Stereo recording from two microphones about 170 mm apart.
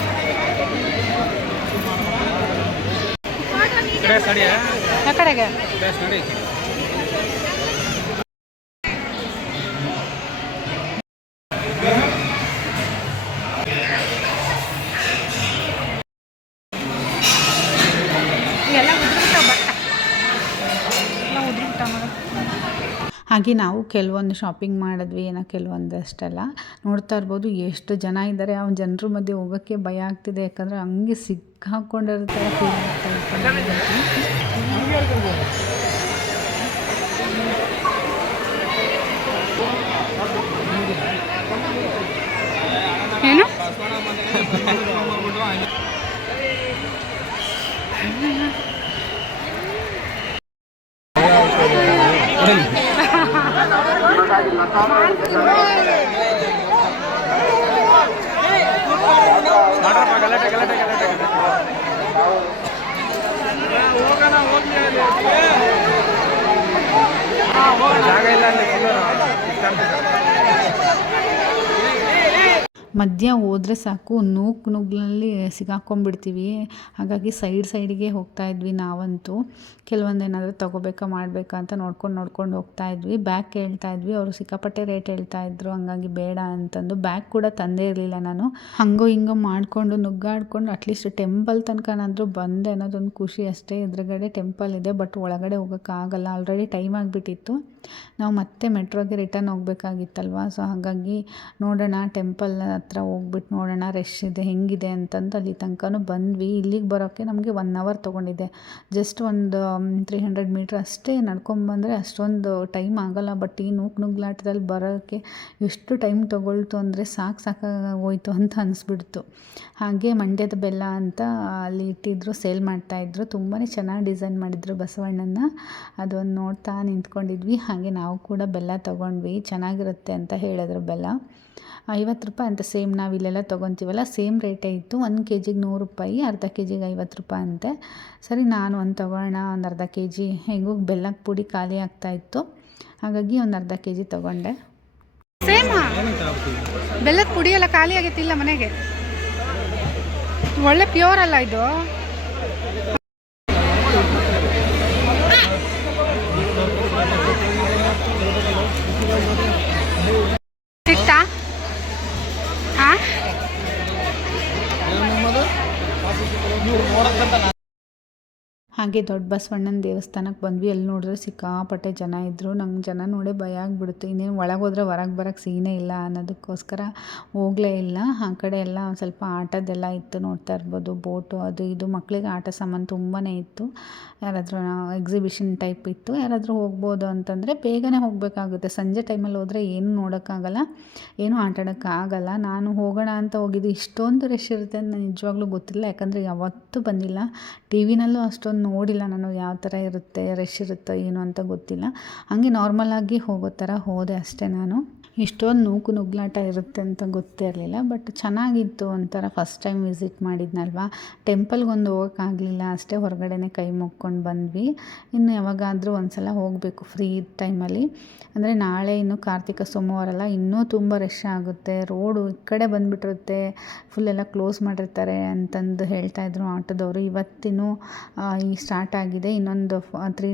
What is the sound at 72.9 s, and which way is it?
A woman's voice, 40° left (ahead or behind).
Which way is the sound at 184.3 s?
25° left (ahead or behind).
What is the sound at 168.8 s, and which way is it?
A woman's voice, 35° left (ahead or behind).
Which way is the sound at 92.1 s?
30° left (ahead or behind).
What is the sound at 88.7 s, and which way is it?
A woman's voice, 45° left (ahead or behind).